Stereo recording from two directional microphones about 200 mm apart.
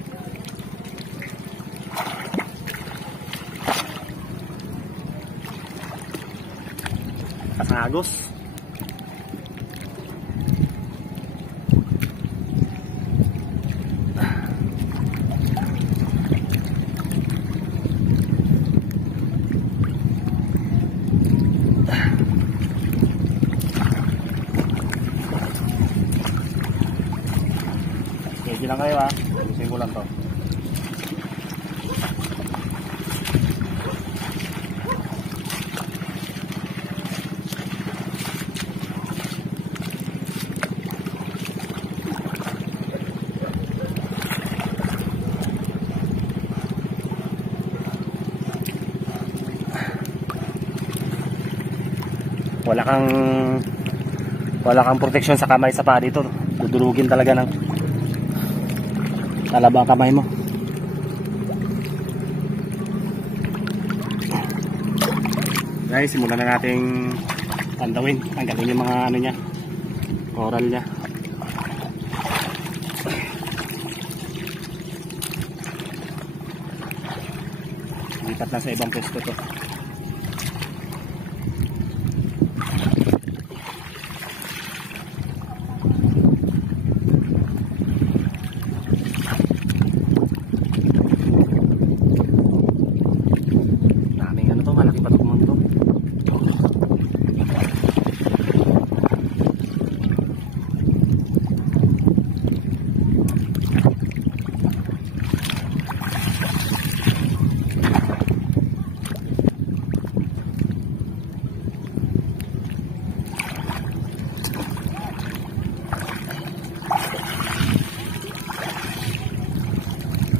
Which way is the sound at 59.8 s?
15° right (ahead or behind).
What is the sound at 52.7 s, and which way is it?
Speech, centre (ahead or behind).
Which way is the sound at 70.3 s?
5° right (ahead or behind).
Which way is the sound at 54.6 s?
10° left (ahead or behind).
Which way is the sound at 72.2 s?
Centre (ahead or behind).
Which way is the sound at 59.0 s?
5° right (ahead or behind).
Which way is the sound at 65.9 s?
10° left (ahead or behind).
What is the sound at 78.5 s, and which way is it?
Speech, 10° left (ahead or behind).